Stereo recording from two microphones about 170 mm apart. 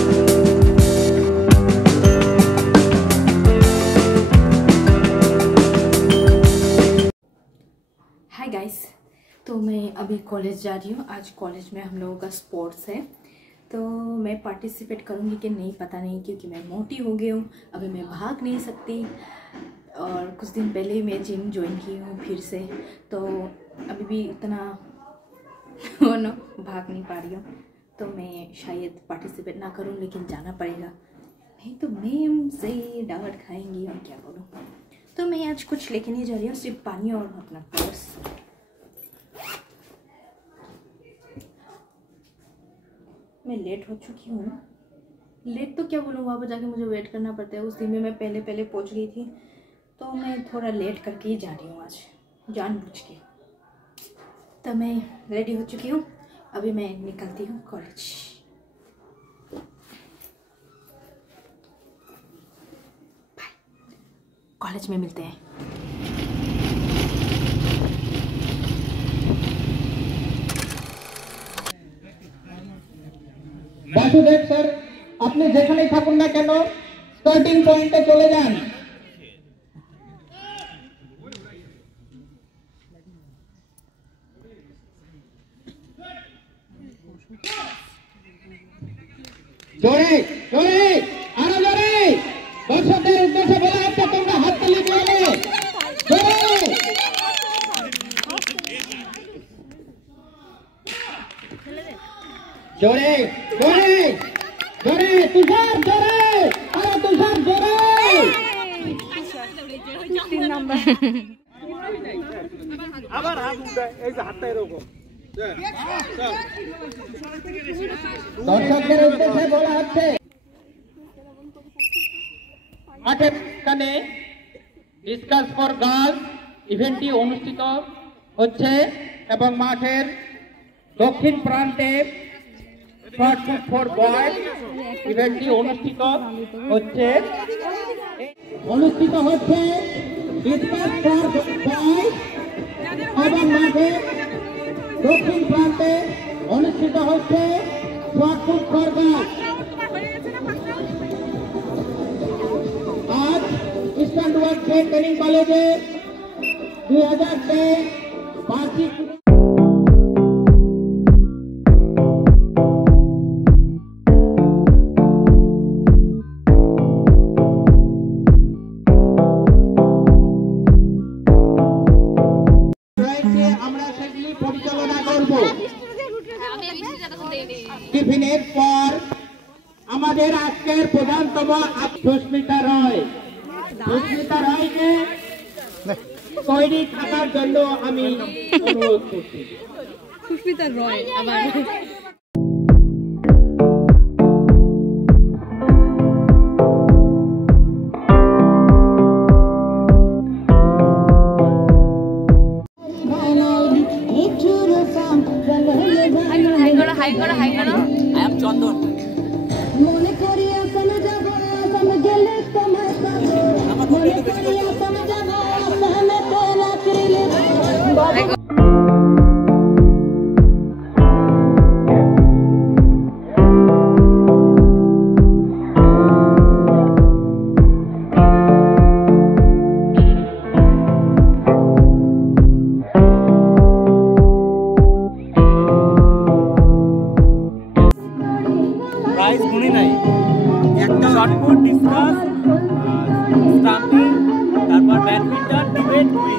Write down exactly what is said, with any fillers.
Hi guys, तो मैं अभी कॉलेज जा रही हूँ। आज कॉलेज में हम लोगों का स्पोर्ट्स है, तो मैं पार्टिसिपेट करूँगी कि नहीं पता नहीं, क्योंकि मैं मोटी हो गई हूँ, अभी मैं भाग नहीं सकती। और कुछ दिन पहले ही मैं जिम ज्वाइन की हूँ फिर से, तो अभी भी इतना हो ना भाग नहीं पा रही हूँ, तो मैं शायद पार्टिसिपेट ना करूँ, लेकिन जाना पड़ेगा, नहीं तो मैम से डांट खाएंगी और क्या करूँ। तो मैं आज कुछ लेके नहीं जा रही हूँ, सिर्फ पानी और अपना पर्स। मैं लेट हो चुकी हूँ, लेट तो क्या बोलूँ, वहाँ पर जाके मुझे वेट करना पड़ता है। उस दिन में मैं पहले पहले पहुँच गई थी, तो मैं थोड़ा लेट करके ही जा रही हूँ आज, जानबूझ के। तो मैं रेडी हो चुकी हूँ, अभी मैं निकलती हूँ कॉलेज। बाय, कॉलेज में मिलते हैं। বাসুদেব স্যার, আপনি যেখানেই থাকুন না কেন স্টার্টিং পয়েন্টে চলে যান। জোরে জোরে আরো জোরে দর্শকদের উদ্দেশ্যে বলা হচ্ছে, তোমরা হাততালি দিয়ে জোরে। জোরে জোরে জোরে তুষার, জোরে আরে তুষার, জোরে তিন নাম্বার। আবার হাত উঠায়, এই যে হাতটা এরকম। দর্শকদের উদ্দেশ্যে বলা হচ্ছে, মাঠের স্থানে ডিসকাস ফর গার্লস ইভেন্টটি অনুষ্ঠিত হচ্ছে এবং মাঠের দক্ষিণ প্রান্তে শর্ট পুট ফর বয়েজ ইভেন্টটি অনুষ্ঠিত হচ্ছে অনুষ্ঠিত হচ্ছে ডিসকাস ফর বয়েজ এবং মাঠের দক্ষিণ প্রান্তে অনুষ্ঠিত হচ্ছে শর্ট পুট ফর গার্লস। আজ ইস্টার্ন ওয়ার্ল্ড ট্রেনিং কলেজে দুই হাজার তেইশ বার্ষিক টিফিনের পর আমাদের আজকের প্রধানতম সুস্মিতা রয়। সুস্মিতা রয়কে তৈরি থাকার জন্য আমি অনুরোধ করছি। সুস্মিতা রয় আবার হাই করো হাই করো। আই এম চন্দন। মনে করি আসল যাব আসল গেলে তোমায় পাবো, মনে করি আসল যাব আসল তেরা করিলে বাবা। प्राइस गुणी नहीं शॉट पुट डिस्कास स्टैम्पिंग তারপর ব্যাডমিন্টন ডিবেট কুইজ।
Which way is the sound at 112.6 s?
35° left (ahead or behind).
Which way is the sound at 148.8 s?
35° right (ahead or behind).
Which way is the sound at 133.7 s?
55° right (ahead or behind).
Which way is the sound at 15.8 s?
Centre (ahead or behind).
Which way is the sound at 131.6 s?
20° right (ahead or behind).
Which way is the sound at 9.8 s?
10° left (ahead or behind).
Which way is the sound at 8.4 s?
Centre (ahead or behind).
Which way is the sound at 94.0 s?
40° right (ahead or behind).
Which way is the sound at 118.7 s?
55° right (ahead or behind).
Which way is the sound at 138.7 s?
30° right (ahead or behind).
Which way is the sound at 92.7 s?
55° right (ahead or behind).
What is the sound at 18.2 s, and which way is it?
A woman's voice, centre (ahead or behind).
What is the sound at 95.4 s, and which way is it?
Run, 70° left (ahead or behind).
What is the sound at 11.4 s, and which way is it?
A woman's voice, centre (ahead or behind).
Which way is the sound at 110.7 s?
10° right (ahead or behind).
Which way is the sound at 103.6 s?
55° right (ahead or behind).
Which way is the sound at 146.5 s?
30° right (ahead or behind).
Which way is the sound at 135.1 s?
30° right (ahead or behind).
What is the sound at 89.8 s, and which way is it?
Music, 55° right (ahead or behind).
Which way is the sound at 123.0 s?
35° right (ahead or behind).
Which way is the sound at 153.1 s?
35° right (ahead or behind).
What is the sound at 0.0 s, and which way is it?
Music, centre (ahead or behind).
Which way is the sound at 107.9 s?
15° left (ahead or behind).